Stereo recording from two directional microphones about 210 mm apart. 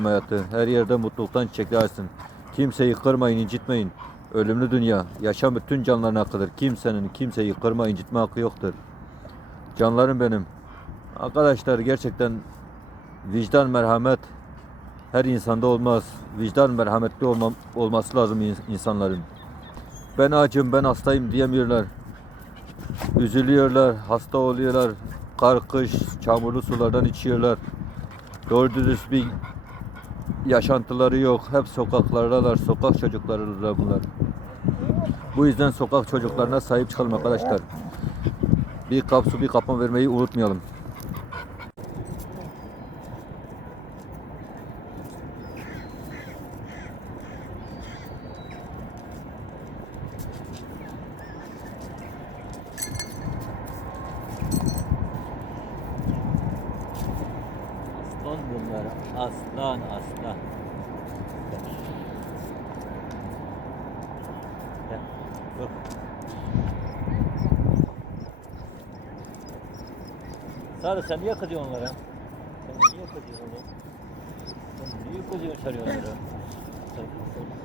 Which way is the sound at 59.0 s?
5° left (ahead or behind).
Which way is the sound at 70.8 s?
5° right (ahead or behind).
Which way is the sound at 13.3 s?
20° left (ahead or behind).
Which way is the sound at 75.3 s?
Centre (ahead or behind).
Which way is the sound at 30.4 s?
20° left (ahead or behind).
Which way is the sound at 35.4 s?
15° left (ahead or behind).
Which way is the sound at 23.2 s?
20° left (ahead or behind).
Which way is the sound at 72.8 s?
60° left (ahead or behind).